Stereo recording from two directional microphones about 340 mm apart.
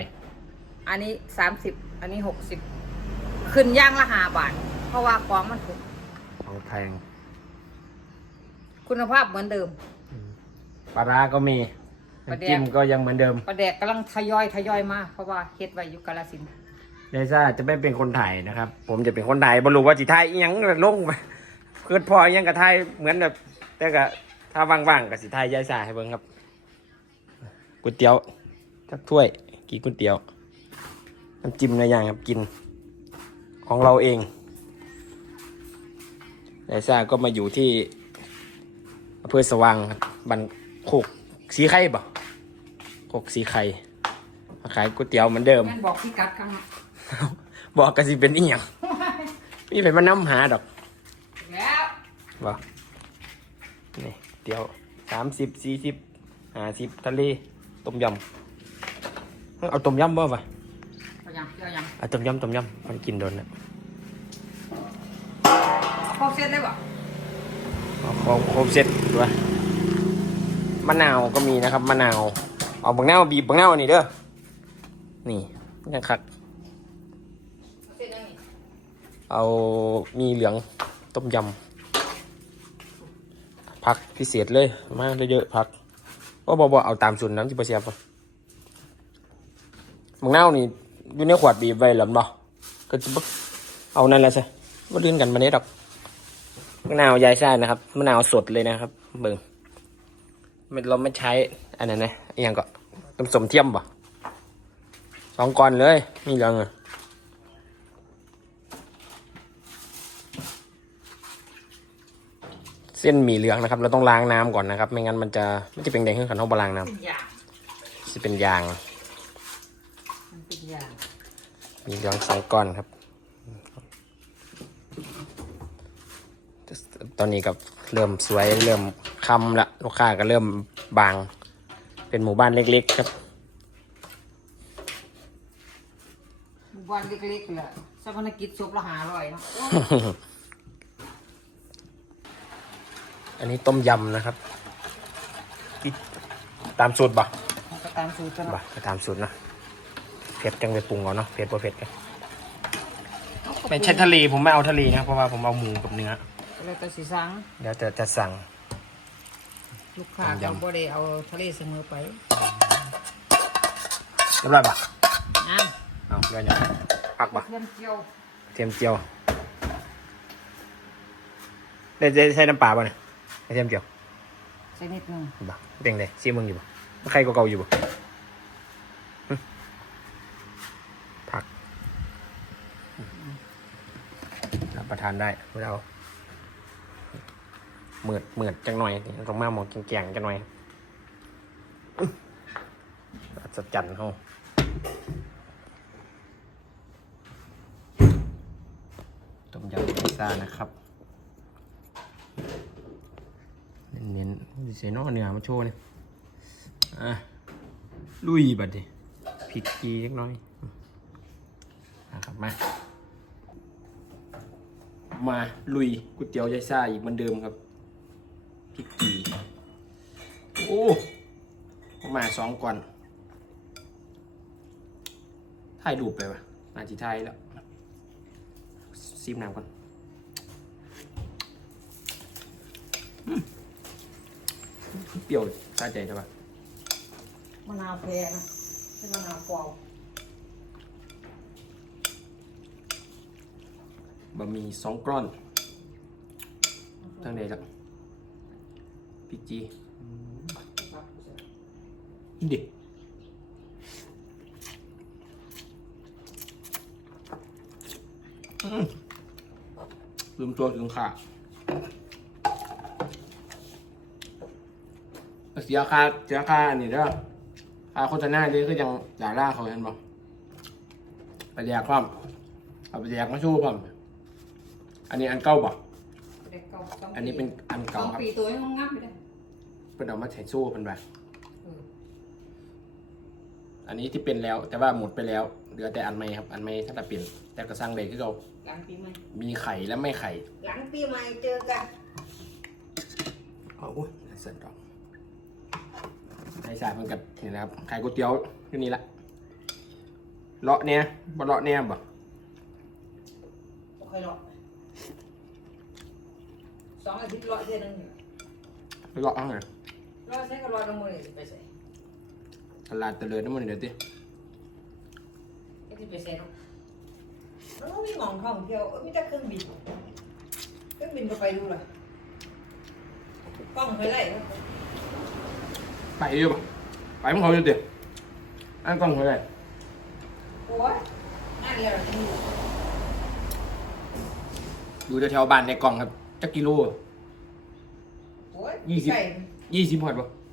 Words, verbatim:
อันนี้สามสิบอันนี้หกสิบขึ้นย่างละห้าบาทเพราะว่าของมันถูกของแพงคุณภาพเหมือนเดิมปลาร้าก็มีจิ้มก็ยังเหมือนเดิมปลาแดกกำลังทยอยทยอยมาเพราะว่าเฮ็ดไว้อยู่กาฬสินธุ์ยายซ่าจะไม่เป็นคนถ่ายนะครับผมจะเป็นคนถ่ายบรรลุว่าจิถ่ายยังลงไปเกิดพอยังกับถ่ายเหมือนแบบแต่ก็ถ้าว่างๆกับสิถ่ายยายซ่าให้เบิ่งครับก๋วยเตี๋ยวสักถ้วยกินก๋วยเตี๋ยวน้ำจิ้มอะไรอย่างครับกินของเราเองยายซ่าก็มาอยู่ที่อำเภอสว่างบันโคกสีไข่บ่โคกสีไข่มาขายก๋วยเตี๋ยวเหมือนเดิมบอกพี่กัดครั้งบอกกันสิเป็นอีหยังนี่เป็นมาน้ำหาดอกแล้วบ่นี่เตี๋ยวสามสิบสี่สิบห้าสิบทะเลต้มยำเอาต้มยำบ่ป่ะเอายำเอายำเอาต้มยำต้มยำมันกินโดนนะครบเซตได้ป่ะครบครบเซตด้วยมะนาวก็มีนะครับมะนาวเอาบังนาวบีบบังนาวนี่เด้อนี่ยังคักเอามีเหลืองต้มยำผักพิเศษเลยมาเยอะๆผักก็บอกว่าเอาตามส่วนน้ำที่ประเสียบบังนาวนี่อยู่ในขวดบีบไว้หรือเปล่าก็จะเอานั่นแหละสิว่าลื่นกันมาเนี้ยดอกมะนาวยายซ่านะครับมะนาวสดเลยนะครับเบิ่งเราไม่ใช้อันนั้นนะอย่างก็ต้มสมเทียมป่ะสองก้อนเลยมีเหลืองอ่ะเส้นหมี่เหลืองนะครับเราต้องล้างน้ำก่อนนะครับไม่งั้นมันจะไม่จะเป็นแดงขึ้นขันห้องบล้างน้ำจะเป็นยางมีเหลืองสองก้อนครับตอนนี้กับเริ่มสวยเริ่มคำละลูกค้าก็เริ่มบางเป็นหมู่บ้านเล็กๆครับหมู่บ้านเล็กๆเลยสถานกิจซุปละหาอร่อยเนาะ อันนี้ต้มยำนะครับตามสูตรบ่ก็ตามสูตรบ่ก็ตามสูตรนะเผ็ดจังไปปรุงเอาเนาะเผ็ดบ่เผ็ดกันไม่ใช่ทะเลผมไม่เอาทะเลนะเพราะว่าผมเอาหมูกับเนื้อแล้วแต่สีสังเดี๋ยวจะจะสั่งลูกค้าเราบ่ได้เอาทะเลเสมอไปเรียบร้อยป่ะน้ำเอาเรียบร้อยผักป่ะเทียมเจียวเทียมเจียวได้ใช้น้ำปลาป่ะเนี่ยเทียมเจียว ใส่นิดนึงบ่เป็นไงซีมึงอยู่บ่ใครก็เกาอยู่บ่ผักรับประทานได้เราเหมือดเหมือดจังหน่อยตรงมาหมดแกงๆจังหน่อยจัดจันเขาต้มยำพิซซ่านะครับเน้นๆเสียน้อเนื้อมาโชว์เนี่ยอ่ะลุยบัดดิพริกกีเล็กน้อยนะครับมามาลุยก๋วยเตี๋ยวยายซ่าอีกเหมือนเดิมครับพริกกีโอ้มาสองก่อนถ่ายดูไปวะนาทีไทยแล้วซีมน้ำก่อนเปรี้ยวสะใจใช่ปะมะนาวแพรนะเป็นมะนาวเปล่าบะหมี่สองก้อนทั้งไหนครับพริกจีดิลืมตัวถึงขาเสียค่าเสียค่านี่เด้อค่าโฆษณาเลยก็ยังจ่ายล่าเขาเห็นบ่ไปแยกความเอาไปแยกมาชูความอันนี้อันเก่าบ่อันนี้เป็นอันเก่าครับปีตัวยังงับอยู่เลยเป็นเอามาใช้สู้เป็นแบบอันนี้ที่เป็นแล้วแต่ว่าหมดไปแล้วเหลือแต่อันใหม่ครับอันใหม่ถ้าจะเปลี่ยนแต่กระซังเลยคือเราหลังปีใหม่มีไข่และไม่ไข่หลังปีใหม่เจอกันโอ้ยเสร็จแล้วไอ้สายมันกับนี่นะครับไข่ก๋วยเตี๋ยวที่นี่ละเลาะเนี่ยบ่เลาะเนี่ยบ่โอเคเลาะสองอาทิตย์เลาะเท่านั้นเลาะอะไรเลาะใช้กับเลาะน้ำมันไปใส่ตลาดตะเลิดน้ำมันเดี๋ยวดิไอ้ที่ไปใส่เนาะแล้วมีหมองท่องเที่ยวมีแต่เครื่องบินเครื่องบินก็ไปดูเลยกล้องไปไล่ไปอยู่ป่ะไปมึงเขาอยู่ดิอันกล้องไปไล่โอ้ยอันเดียวอยู่แถวบ้านในกล่องครับจักกิโลโอ้ยยี่สิบยี่สิบพอดป่ะ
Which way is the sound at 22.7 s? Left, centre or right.
Centre.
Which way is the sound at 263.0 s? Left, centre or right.
Centre.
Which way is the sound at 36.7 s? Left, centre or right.
Centre.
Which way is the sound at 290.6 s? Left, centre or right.
Centre.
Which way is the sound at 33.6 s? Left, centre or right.
Centre.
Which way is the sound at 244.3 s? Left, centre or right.
Centre.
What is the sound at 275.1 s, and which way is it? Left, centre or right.
Speech, centre.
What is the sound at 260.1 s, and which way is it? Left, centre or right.
Speech, centre.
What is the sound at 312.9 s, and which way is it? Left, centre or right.
Speech, centre.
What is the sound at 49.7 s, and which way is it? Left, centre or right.
Speech, centre.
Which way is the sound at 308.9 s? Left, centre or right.
Centre.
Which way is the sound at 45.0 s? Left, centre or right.
Centre.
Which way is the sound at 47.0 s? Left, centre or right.
Centre.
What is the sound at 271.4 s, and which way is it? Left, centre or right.
Speech, centre.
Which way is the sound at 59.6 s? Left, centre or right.
Centre.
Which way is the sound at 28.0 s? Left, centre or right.
Centre.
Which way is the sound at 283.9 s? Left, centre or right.
Centre.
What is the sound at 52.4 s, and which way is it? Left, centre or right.
Speech, centre.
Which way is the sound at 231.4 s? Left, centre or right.
Centre.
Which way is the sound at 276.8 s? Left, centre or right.
Centre.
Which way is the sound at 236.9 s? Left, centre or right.
Centre.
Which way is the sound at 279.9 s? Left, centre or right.
Centre.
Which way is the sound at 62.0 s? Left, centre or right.
Centre.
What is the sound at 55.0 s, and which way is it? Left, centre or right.
Speech, centre.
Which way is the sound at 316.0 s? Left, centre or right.
Centre.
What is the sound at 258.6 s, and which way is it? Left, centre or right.
A man's voice, centre.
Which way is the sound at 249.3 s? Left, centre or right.
Centre.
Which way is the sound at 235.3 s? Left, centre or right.
Centre.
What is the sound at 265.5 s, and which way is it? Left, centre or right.
A man's voice, centre.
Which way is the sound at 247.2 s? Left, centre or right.
Centre.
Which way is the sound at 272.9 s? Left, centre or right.
Centre.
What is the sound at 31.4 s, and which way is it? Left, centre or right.
Speech, centre.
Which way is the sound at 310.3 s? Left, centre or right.
Centre.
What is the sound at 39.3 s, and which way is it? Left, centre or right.
Speech, centre.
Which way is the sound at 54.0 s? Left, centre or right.
Centre.